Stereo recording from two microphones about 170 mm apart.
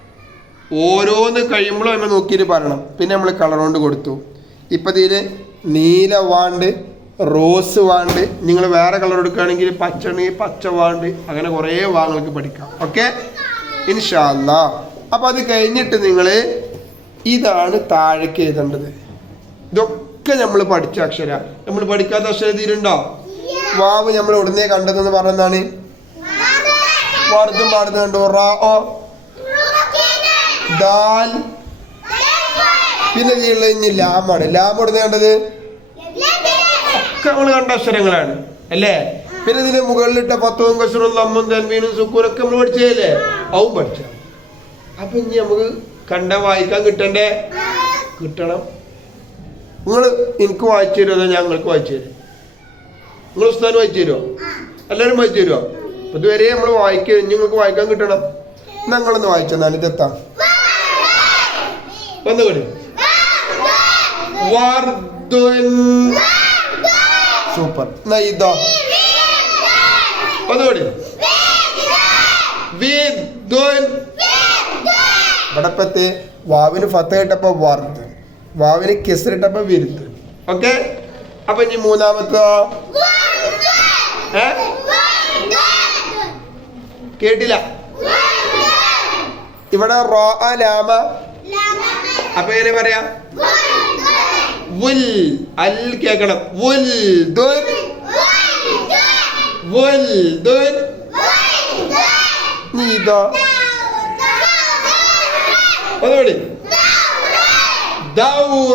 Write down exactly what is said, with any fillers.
ഓരോന്ന് കഴിയുമ്പോഴും നമ്മൾ നോക്കിയിട്ട് പറയണം. പിന്നെ നമ്മൾ കളർ കൊണ്ട് കൊടുത്തു. ഇപ്പം ഇതിൽ നീല വാണ്ട്, റോസ് വാണ്ട്, നിങ്ങൾ വേറെ കളർ എടുക്കുകയാണെങ്കിൽ പച്ചണി, പച്ച വാണ്ട്, അങ്ങനെ കുറേ വാങ്ങൾക്ക് പഠിക്കാം. ഓക്കെ, ഇൻഷാ അല്ലാഹ്. അപ്പം അത് കഴിഞ്ഞിട്ട് നിങ്ങൾ ഇതാണ് താഴേക്ക് എഴുതേണ്ടത്. ഇതൊക്കെ നമ്മൾ പഠിച്ച അക്ഷര. നമ്മൾ പഠിക്കാത്ത അക്ഷരം തീരുണ്ടോ? വാവ് നമ്മൾ ഉടനെ കണ്ടതെന്ന് പറഞ്ഞതാണ് വർദ്ധം പാടുന്നത് കണ്ടോ? റാ ഓ ദാൽ. പിന്നെ ഇനി ലാമാണ്. ലാം ഉടനെ കണ്ടത് ഒക്കെ നമ്മൾ കണ്ട അക്ഷരങ്ങളാണ് അല്ലേ? പിന്നെ ഇതിന് മുകളിലിട്ട പത്തും കസറും ലമ്മും തൻവീനും സുക്കൂനൊക്കെ നമ്മൾ പഠിച്ചതല്ലേ? അതും പഠിച്ച. അപ്പൊ ഇനി നമുക്ക് കണ്ട വായിക്കാൻ കിട്ടണ്ടേ? കിട്ടണം. നിങ്ങൾ എനിക്ക് വായിച്ചു തരുമോ അതോ ഞങ്ങൾക്ക് വായിച്ചു തരും? നിങ്ങൾ ഉസ്താദ് വായിച്ചു തരുമോ? എല്ലാവരും വായിച്ചു തരുമോ? അപ്പൊ ഇതുവരെ നമ്മൾ വായിക്കുക, നിങ്ങൾക്ക് വായിക്കാൻ കിട്ടണം. ഞങ്ങളൊന്ന് വായിച്ചെന്നാൽ ഇതെത്താം. വന്നു കൂടി. സൂപ്പർ. എന്നാ ഇതോ ഒന്നുകൂടി. ഇവിടപ്പത്തെ വാവിന് ഫത്ത ഇട്ടപ്പോ വർദ്ധ, വാവിന് കിസറിട്ടപ്പോ വിരുദ്ധ. ഓക്കെ, അപ്പൊ ഇനി മൂന്നാമത്തോ ഏ കേട്ടില്ല? ഇവിടെ റോ ലാമ. അപ്പൊ എങ്ങനെ പറയാ? വുൽ. അൽ കേക്കണം. വുൽ ദുൻ വുൽ ദുൻ. നീതോ ഒന്നുകൂടി. ദൗർ.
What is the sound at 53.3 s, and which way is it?
A man's voice, 5° right (ahead or behind).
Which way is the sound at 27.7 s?
15° right (ahead or behind).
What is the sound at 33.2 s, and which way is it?
A man's voice, 25° right (ahead or behind).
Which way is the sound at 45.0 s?
5° right (ahead or behind).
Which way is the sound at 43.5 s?
5° right (ahead or behind).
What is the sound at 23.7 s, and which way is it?
A man's voice, 10° right (ahead or behind).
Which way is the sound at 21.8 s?
5° left (ahead or behind).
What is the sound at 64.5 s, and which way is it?
A man's voice, 5° right (ahead or behind).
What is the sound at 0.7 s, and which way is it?
Speech, centre (ahead or behind).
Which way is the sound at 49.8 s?
15° right (ahead or behind).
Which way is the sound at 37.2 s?
5° right (ahead or behind).